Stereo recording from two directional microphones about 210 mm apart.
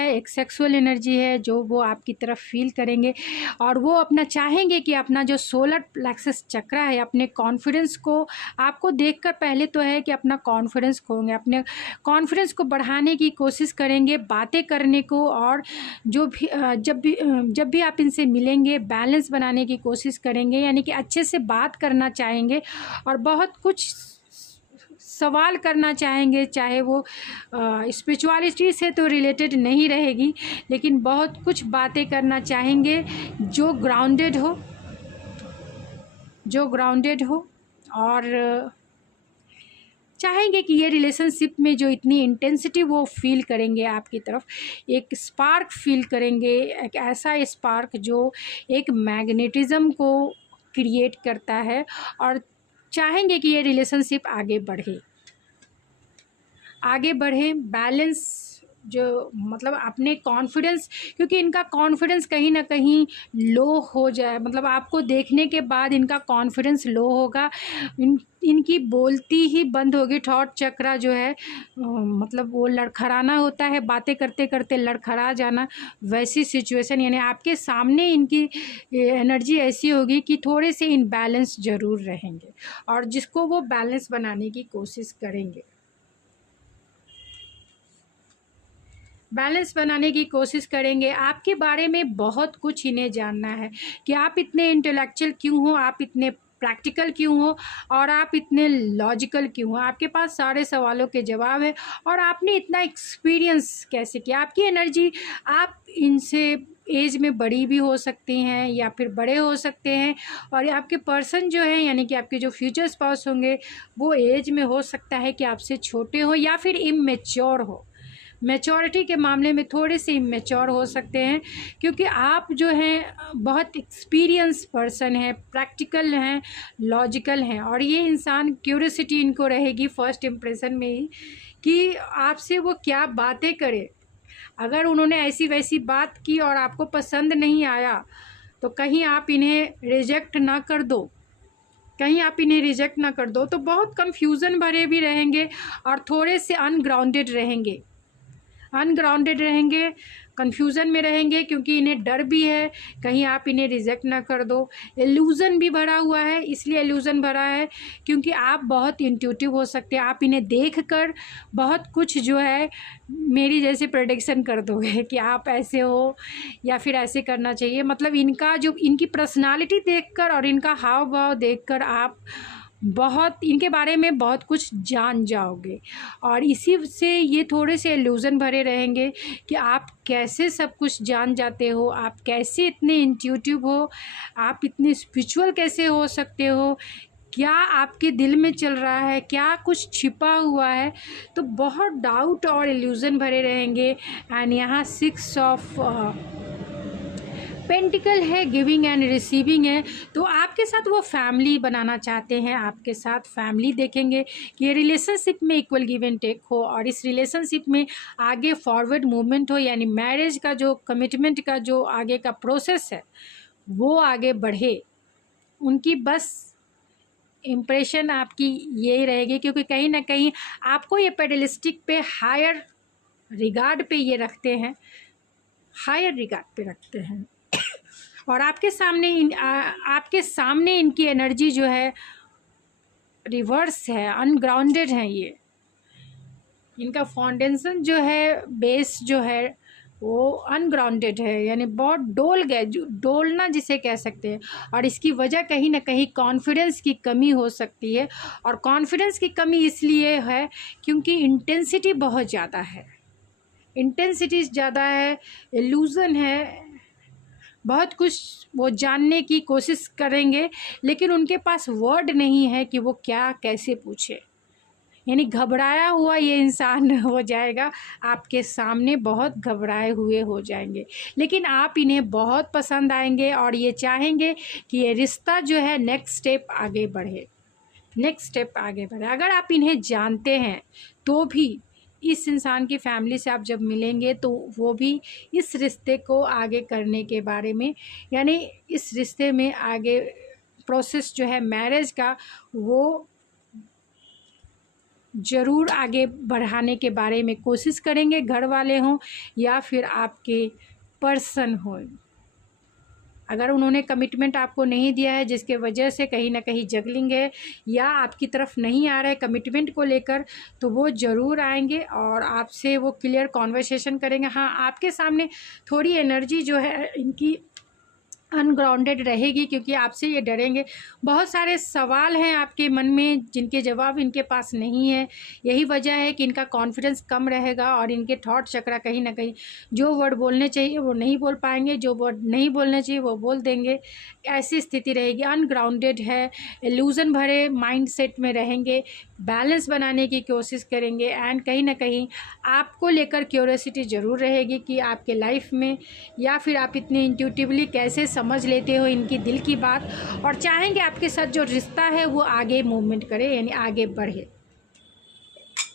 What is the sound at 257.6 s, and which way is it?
A woman's voice, 45° left (ahead or behind).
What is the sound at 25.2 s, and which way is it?
A woman's voice, 45° left (ahead or behind).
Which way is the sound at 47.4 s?
50° left (ahead or behind).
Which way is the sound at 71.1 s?
45° left (ahead or behind).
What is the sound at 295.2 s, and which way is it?
Speech, 50° left (ahead or behind).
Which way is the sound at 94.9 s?
50° left (ahead or behind).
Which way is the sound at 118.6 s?
50° left (ahead or behind).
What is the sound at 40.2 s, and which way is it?
A woman's voice, 45° left (ahead or behind).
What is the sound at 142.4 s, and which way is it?
Speech, 45° left (ahead or behind).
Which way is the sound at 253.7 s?
45° left (ahead or behind).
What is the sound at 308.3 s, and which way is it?
A woman's voice, 45° left (ahead or behind).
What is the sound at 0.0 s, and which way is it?
Speech, 45° left (ahead or behind).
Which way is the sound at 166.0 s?
50° left (ahead or behind).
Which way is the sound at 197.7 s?
45° left (ahead or behind).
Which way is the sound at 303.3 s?
45° left (ahead or behind).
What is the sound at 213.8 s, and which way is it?
A woman's voice, 45° left (ahead or behind).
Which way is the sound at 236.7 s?
55° left (ahead or behind).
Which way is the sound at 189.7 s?
45° left (ahead or behind).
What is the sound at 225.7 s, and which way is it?
A woman's voice, 50° left (ahead or behind).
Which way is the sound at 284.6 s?
50° left (ahead or behind).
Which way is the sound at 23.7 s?
45° left (ahead or behind).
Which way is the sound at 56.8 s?
45° left (ahead or behind).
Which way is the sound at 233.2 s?
45° left (ahead or behind).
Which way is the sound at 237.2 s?
50° left (ahead or behind).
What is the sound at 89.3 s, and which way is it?
Speech, 50° left (ahead or behind).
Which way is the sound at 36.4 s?
45° left (ahead or behind).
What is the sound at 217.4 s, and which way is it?
A woman's voice, 45° left (ahead or behind).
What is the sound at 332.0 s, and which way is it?
A woman's voice, 45° left (ahead or behind).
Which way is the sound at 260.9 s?
45° left (ahead or behind).